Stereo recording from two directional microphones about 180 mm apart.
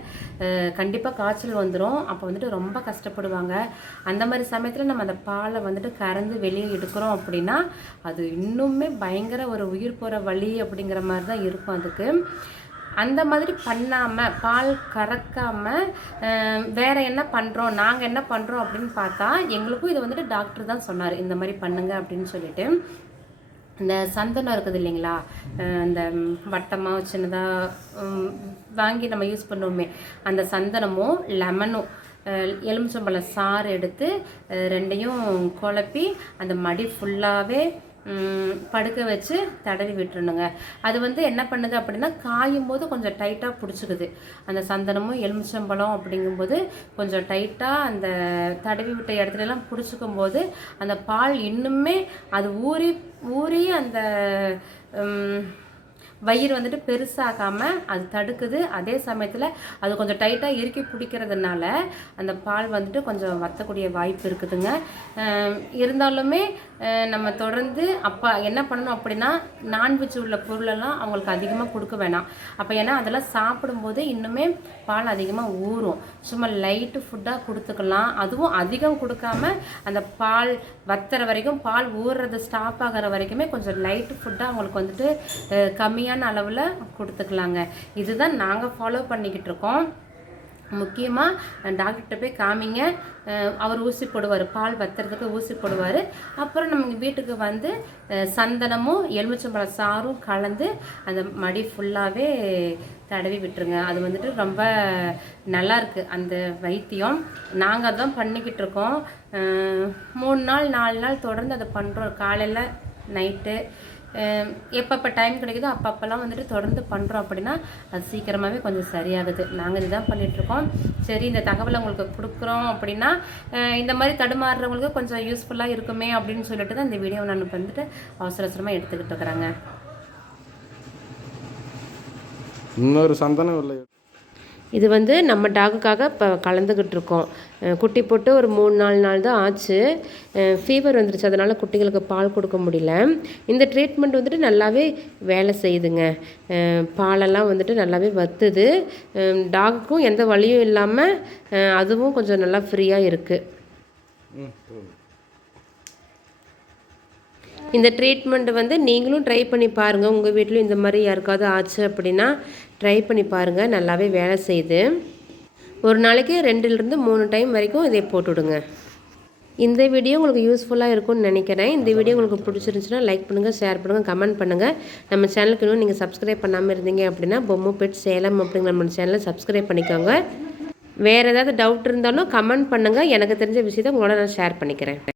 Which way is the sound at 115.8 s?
10° right (ahead or behind).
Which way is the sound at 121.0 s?
5° right (ahead or behind).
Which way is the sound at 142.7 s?
Centre (ahead or behind).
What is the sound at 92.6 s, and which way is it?
A woman's voice, 10° right (ahead or behind).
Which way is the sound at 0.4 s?
10° right (ahead or behind).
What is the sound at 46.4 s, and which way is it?
A woman's voice, 10° right (ahead or behind).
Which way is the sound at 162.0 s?
Centre (ahead or behind).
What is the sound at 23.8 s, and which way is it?
A woman's voice, 10° right (ahead or behind).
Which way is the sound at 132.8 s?
15° left (ahead or behind).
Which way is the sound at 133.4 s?
10° left (ahead or behind).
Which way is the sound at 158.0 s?
5° right (ahead or behind).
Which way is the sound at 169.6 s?
5° left (ahead or behind).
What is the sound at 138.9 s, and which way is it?
A woman's voice, 5° right (ahead or behind).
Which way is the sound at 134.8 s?
10° right (ahead or behind).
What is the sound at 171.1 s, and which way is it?
A woman's voice, 5° right (ahead or behind).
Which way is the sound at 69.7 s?
10° right (ahead or behind).